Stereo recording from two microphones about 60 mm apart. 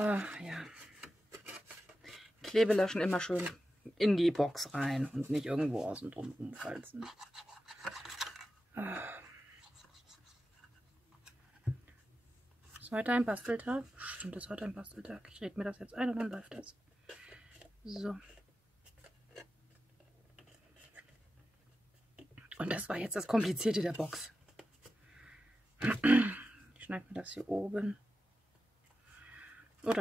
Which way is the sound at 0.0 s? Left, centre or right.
Right.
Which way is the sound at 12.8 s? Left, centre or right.
Right.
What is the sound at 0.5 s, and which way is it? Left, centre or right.
Speech, centre.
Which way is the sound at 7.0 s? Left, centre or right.
Centre.